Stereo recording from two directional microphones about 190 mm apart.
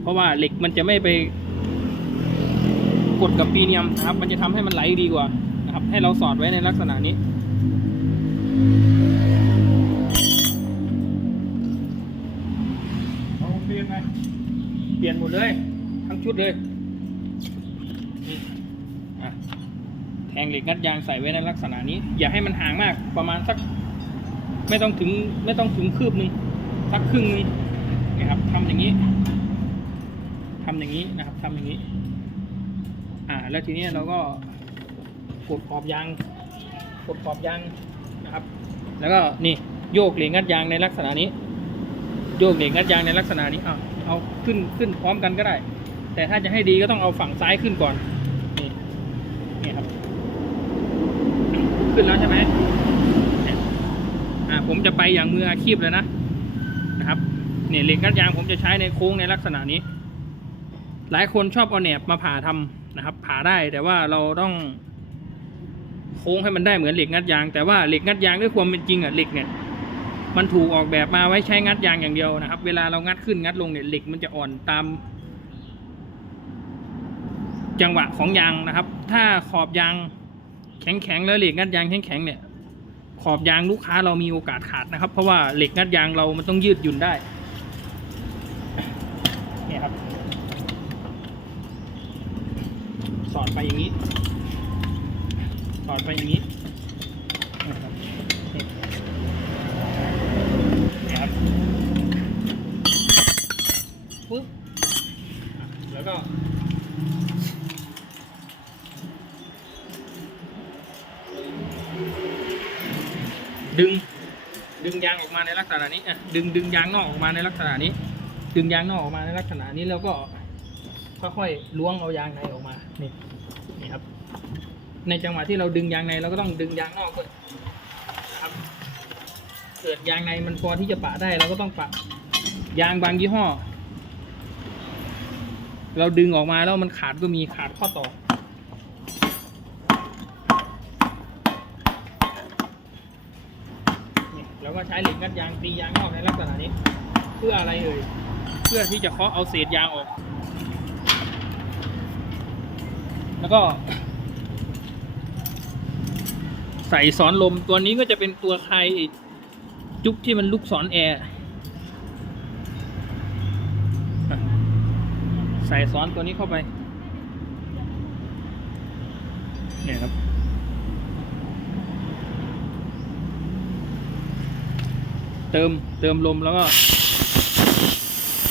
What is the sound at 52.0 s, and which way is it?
Speech, 55° right (ahead or behind).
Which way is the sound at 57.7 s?
55° right (ahead or behind).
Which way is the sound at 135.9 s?
55° right (ahead or behind).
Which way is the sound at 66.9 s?
50° right (ahead or behind).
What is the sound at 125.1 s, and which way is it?
Speech, 55° right (ahead or behind).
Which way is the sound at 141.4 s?
Centre (ahead or behind).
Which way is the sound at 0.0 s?
45° right (ahead or behind).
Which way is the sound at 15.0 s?
50° right (ahead or behind).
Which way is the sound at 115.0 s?
55° right (ahead or behind).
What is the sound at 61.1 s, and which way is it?
Speech, 50° right (ahead or behind).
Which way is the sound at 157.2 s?
30° right (ahead or behind).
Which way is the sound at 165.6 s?
50° right (ahead or behind).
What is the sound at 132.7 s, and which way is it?
Speech, 55° right (ahead or behind).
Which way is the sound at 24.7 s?
40° right (ahead or behind).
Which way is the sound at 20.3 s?
30° right (ahead or behind).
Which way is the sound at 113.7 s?
60° right (ahead or behind).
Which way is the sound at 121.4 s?
45° right (ahead or behind).